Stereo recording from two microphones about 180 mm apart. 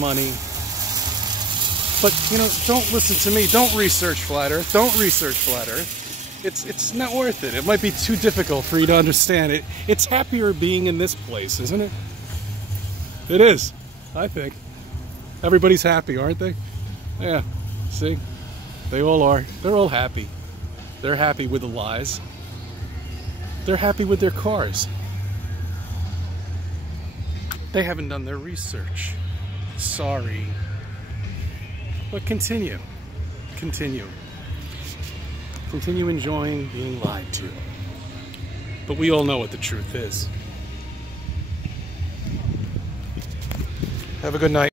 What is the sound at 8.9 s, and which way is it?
Speech, 70° right (ahead or behind).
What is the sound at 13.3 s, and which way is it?
Speech, 40° right (ahead or behind).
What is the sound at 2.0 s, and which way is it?
Speech, 30° right (ahead or behind).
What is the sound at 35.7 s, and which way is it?
Speech, 20° right (ahead or behind).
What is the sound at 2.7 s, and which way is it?
Speech, 20° right (ahead or behind).